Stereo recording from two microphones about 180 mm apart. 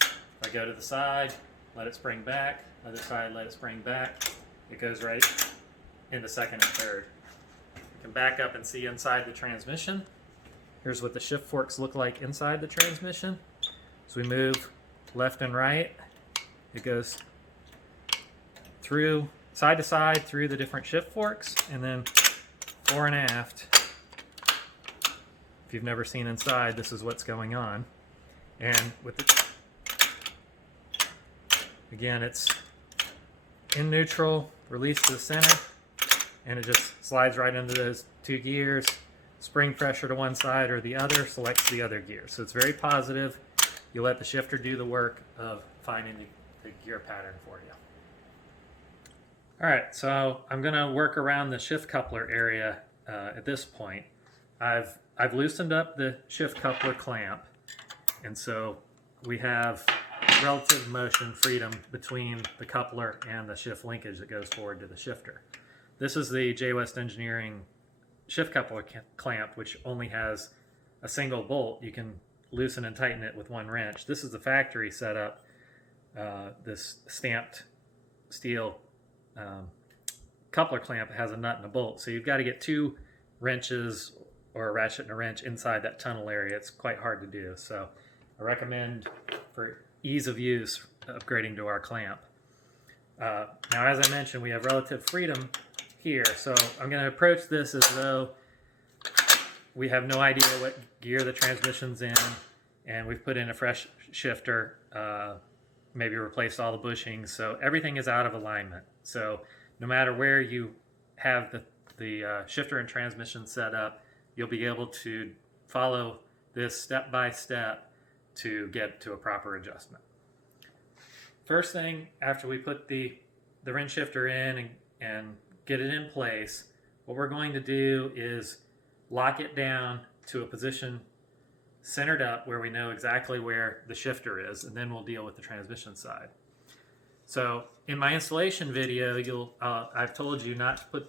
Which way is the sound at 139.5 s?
15° right (ahead or behind).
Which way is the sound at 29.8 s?
Centre (ahead or behind).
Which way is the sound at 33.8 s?
15° left (ahead or behind).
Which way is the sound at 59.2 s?
15° right (ahead or behind).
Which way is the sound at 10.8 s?
20° left (ahead or behind).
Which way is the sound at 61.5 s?
15° right (ahead or behind).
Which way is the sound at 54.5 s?
15° right (ahead or behind).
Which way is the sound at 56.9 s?
15° right (ahead or behind).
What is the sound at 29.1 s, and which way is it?
Speech, centre (ahead or behind).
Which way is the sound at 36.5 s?
15° left (ahead or behind).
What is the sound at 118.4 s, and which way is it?
Speech, 5° right (ahead or behind).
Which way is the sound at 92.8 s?
15° right (ahead or behind).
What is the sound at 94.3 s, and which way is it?
Speech, 15° right (ahead or behind).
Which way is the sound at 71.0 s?
15° right (ahead or behind).